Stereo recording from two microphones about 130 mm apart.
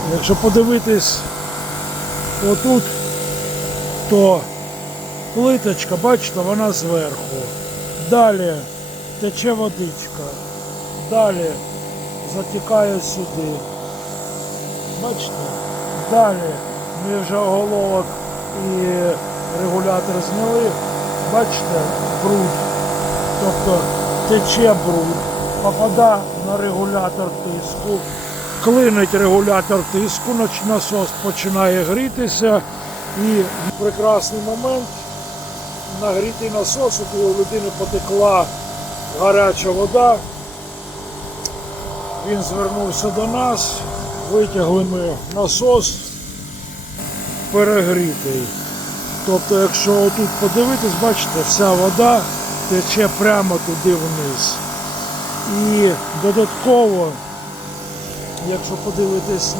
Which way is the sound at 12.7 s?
20° left (ahead or behind).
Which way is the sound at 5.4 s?
5° left (ahead or behind).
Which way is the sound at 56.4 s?
45° left (ahead or behind).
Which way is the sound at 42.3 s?
10° left (ahead or behind).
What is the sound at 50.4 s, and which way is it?
Speech, 10° left (ahead or behind).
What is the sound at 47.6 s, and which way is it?
Speech, 10° left (ahead or behind).